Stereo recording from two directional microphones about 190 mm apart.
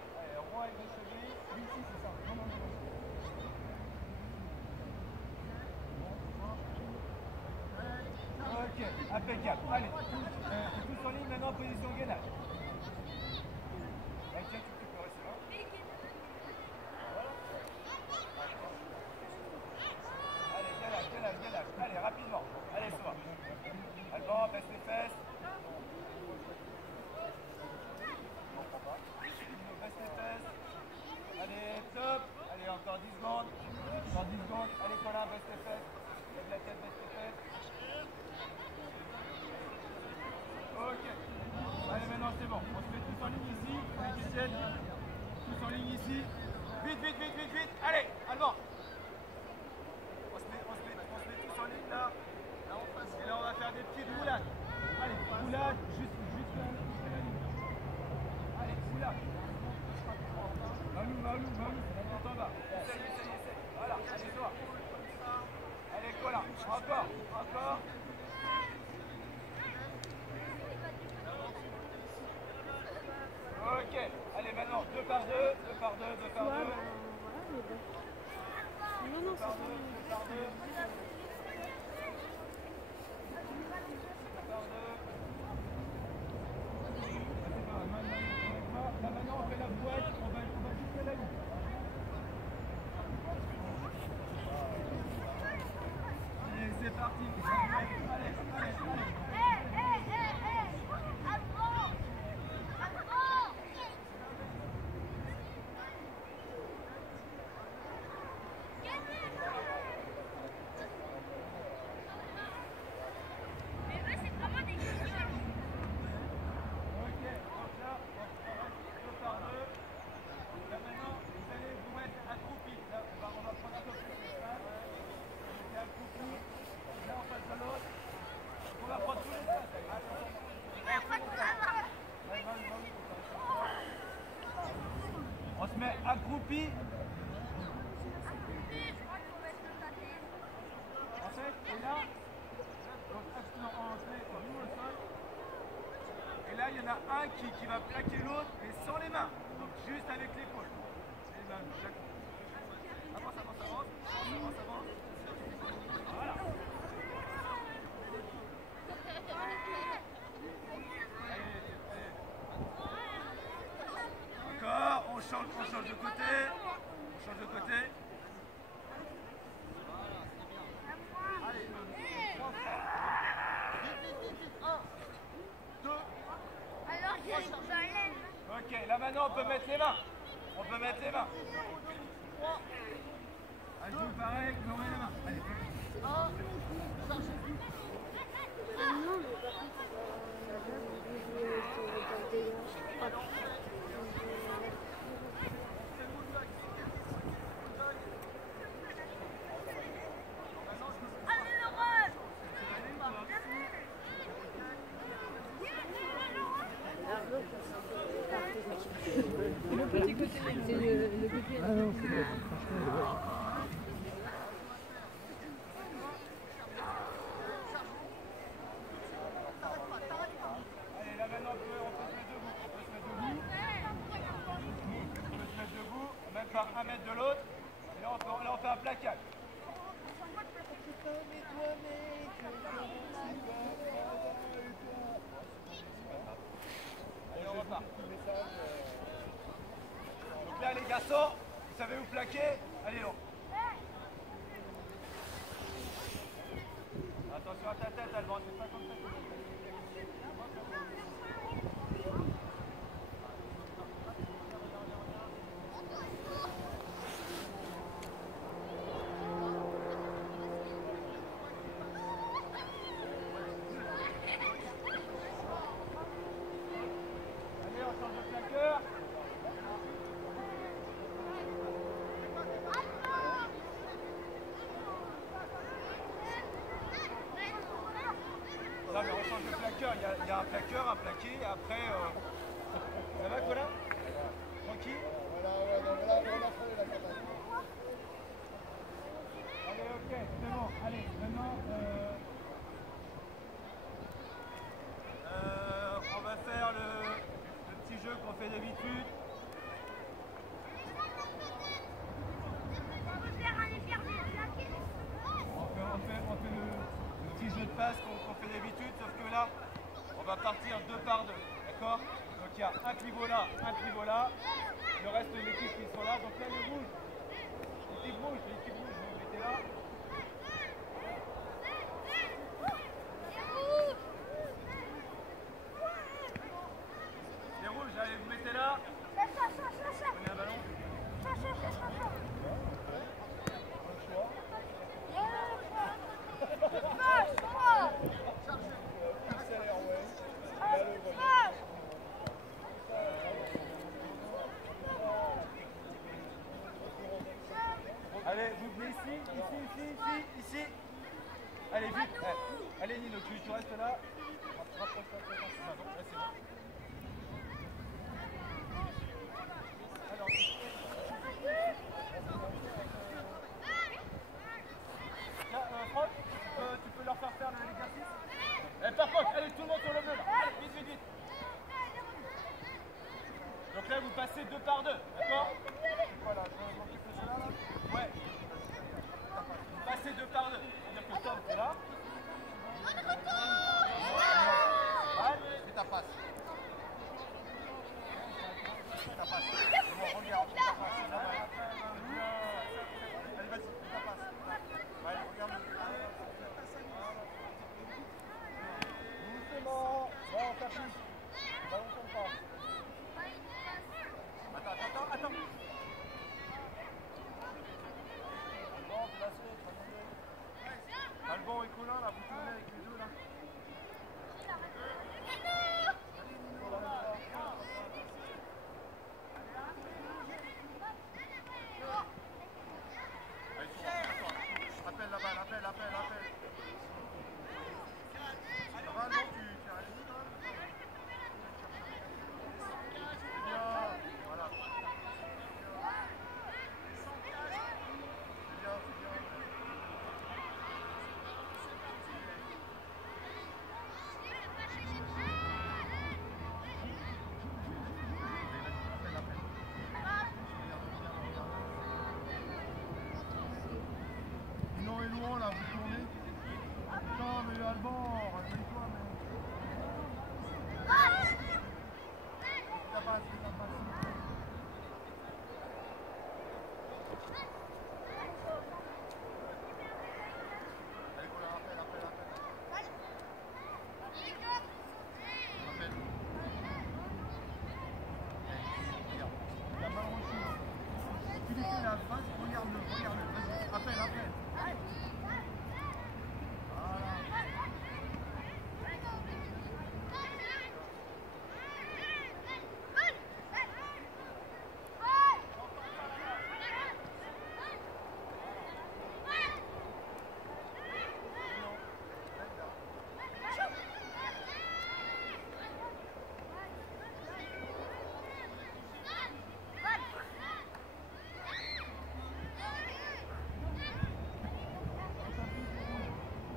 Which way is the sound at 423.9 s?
5° left (ahead or behind).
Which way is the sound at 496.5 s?
5° left (ahead or behind).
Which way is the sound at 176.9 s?
10° left (ahead or behind).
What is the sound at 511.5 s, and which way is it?
Boat, centre (ahead or behind).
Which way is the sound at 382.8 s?
20° left (ahead or behind).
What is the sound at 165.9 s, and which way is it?
A man's voice, centre (ahead or behind).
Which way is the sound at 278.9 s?
10° left (ahead or behind).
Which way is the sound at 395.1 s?
10° left (ahead or behind).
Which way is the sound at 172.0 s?
10° right (ahead or behind).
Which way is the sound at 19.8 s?
25° left (ahead or behind).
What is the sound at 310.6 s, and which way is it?
Speech, 5° left (ahead or behind).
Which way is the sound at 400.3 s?
5° left (ahead or behind).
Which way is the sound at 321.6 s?
10° left (ahead or behind).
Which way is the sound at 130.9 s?
Centre (ahead or behind).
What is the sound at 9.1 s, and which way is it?
Speech, 15° left (ahead or behind).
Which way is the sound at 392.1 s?
10° left (ahead or behind).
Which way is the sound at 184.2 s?
Centre (ahead or behind).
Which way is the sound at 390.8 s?
15° left (ahead or behind).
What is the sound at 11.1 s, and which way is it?
Speech, 15° left (ahead or behind).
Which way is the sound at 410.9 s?
10° left (ahead or behind).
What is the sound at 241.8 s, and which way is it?
Speech, 5° right (ahead or behind).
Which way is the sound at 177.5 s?
10° left (ahead or behind).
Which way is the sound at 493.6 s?
10° right (ahead or behind).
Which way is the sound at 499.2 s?
5° left (ahead or behind).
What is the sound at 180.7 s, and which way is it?
A man's voice, centre (ahead or behind).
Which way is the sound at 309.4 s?
5° left (ahead or behind).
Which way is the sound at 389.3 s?
25° left (ahead or behind).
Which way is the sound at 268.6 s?
5° left (ahead or behind).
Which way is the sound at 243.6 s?
10° right (ahead or behind).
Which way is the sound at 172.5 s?
10° left (ahead or behind).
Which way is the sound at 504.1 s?
15° left (ahead or behind).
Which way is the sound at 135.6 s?
5° left (ahead or behind).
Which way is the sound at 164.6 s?
Centre (ahead or behind).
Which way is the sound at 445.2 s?
Centre (ahead or behind).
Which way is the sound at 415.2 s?
10° left (ahead or behind).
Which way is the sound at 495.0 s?
15° right (ahead or behind).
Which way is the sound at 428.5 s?
Centre (ahead or behind).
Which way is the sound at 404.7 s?
10° left (ahead or behind).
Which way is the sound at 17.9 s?
20° left (ahead or behind).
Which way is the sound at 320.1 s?
15° left (ahead or behind).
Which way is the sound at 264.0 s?
25° left (ahead or behind).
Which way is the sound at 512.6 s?
5° left (ahead or behind).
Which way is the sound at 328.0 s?
10° right (ahead or behind).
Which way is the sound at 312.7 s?
10° left (ahead or behind).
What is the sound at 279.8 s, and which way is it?
Speech, centre (ahead or behind).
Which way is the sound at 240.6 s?
Centre (ahead or behind).